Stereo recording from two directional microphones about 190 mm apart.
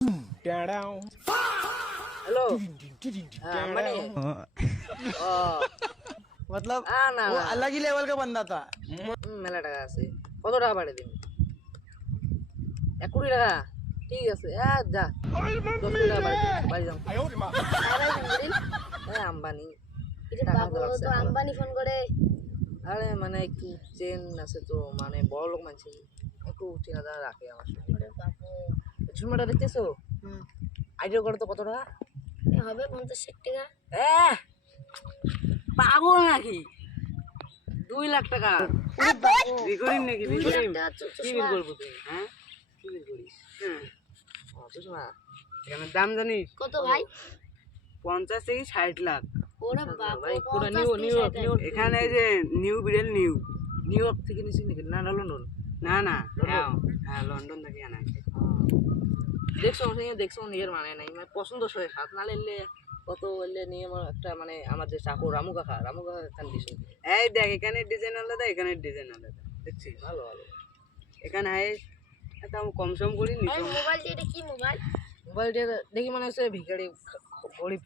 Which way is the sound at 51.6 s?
10° left (ahead or behind).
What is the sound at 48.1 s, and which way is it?
Speech, 25° left (ahead or behind).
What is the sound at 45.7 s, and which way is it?
Speech, 15° left (ahead or behind).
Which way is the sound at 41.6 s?
20° left (ahead or behind).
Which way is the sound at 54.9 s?
20° left (ahead or behind).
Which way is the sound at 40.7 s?
40° left (ahead or behind).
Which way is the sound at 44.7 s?
35° left (ahead or behind).